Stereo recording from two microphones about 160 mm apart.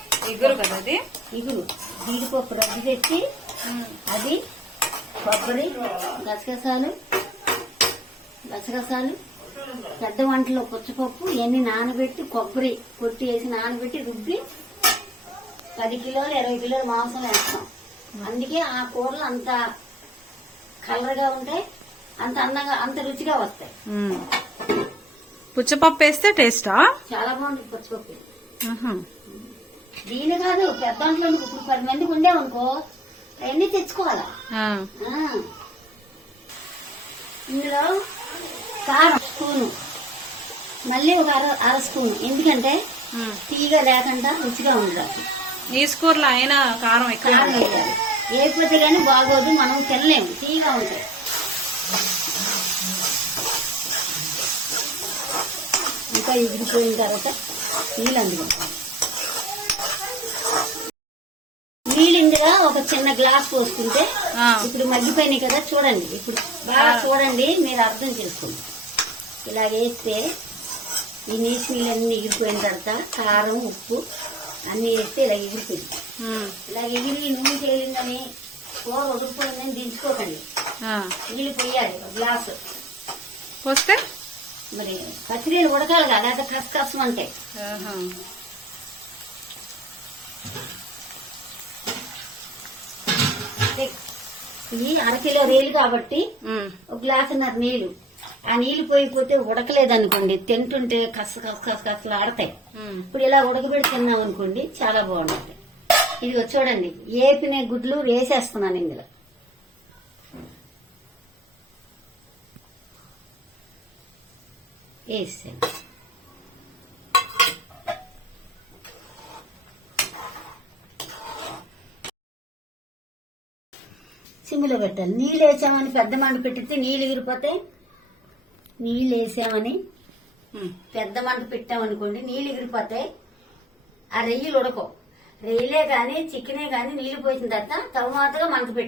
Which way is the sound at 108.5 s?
Centre (ahead or behind).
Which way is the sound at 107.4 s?
20° right (ahead or behind).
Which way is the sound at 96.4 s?
Centre (ahead or behind).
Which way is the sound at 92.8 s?
Centre (ahead or behind).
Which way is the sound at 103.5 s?
45° right (ahead or behind).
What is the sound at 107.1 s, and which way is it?
A woman's voice, 45° right (ahead or behind).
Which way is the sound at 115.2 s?
Centre (ahead or behind).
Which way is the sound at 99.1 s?
40° right (ahead or behind).